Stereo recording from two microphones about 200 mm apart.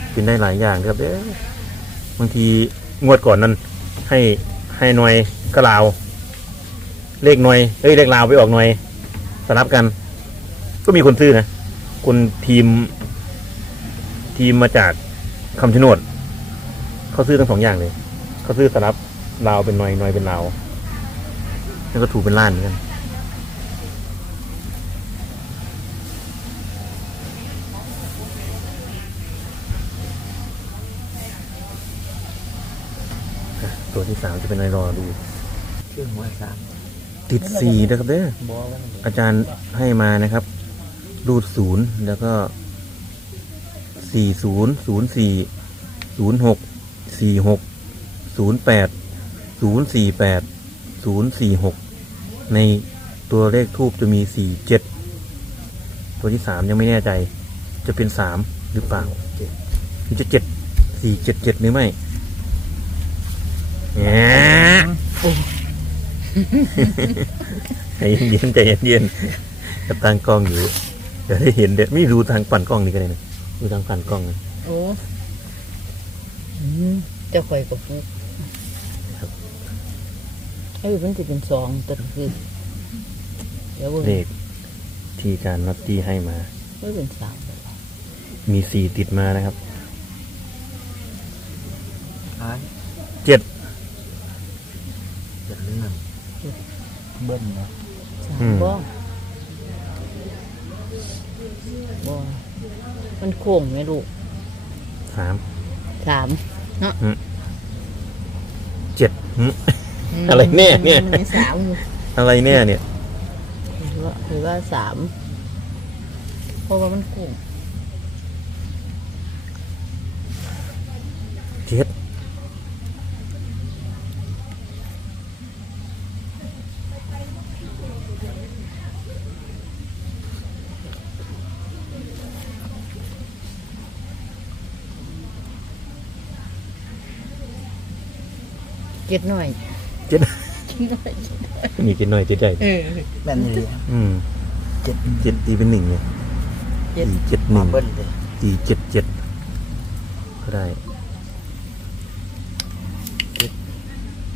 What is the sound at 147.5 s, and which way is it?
Speech, 15° left (ahead or behind).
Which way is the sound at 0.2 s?
15° right (ahead or behind).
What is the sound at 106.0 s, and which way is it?
Speech, 45° right (ahead or behind).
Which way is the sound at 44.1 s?
15° right (ahead or behind).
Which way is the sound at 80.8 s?
30° right (ahead or behind).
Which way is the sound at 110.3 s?
20° right (ahead or behind).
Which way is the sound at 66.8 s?
15° right (ahead or behind).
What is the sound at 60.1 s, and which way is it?
Speech, 15° right (ahead or behind).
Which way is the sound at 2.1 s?
15° right (ahead or behind).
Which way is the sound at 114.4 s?
30° right (ahead or behind).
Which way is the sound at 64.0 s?
15° right (ahead or behind).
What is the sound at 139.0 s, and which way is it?
Speech, 45° right (ahead or behind).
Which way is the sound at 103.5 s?
30° right (ahead or behind).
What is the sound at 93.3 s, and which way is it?
Speech, 10° right (ahead or behind).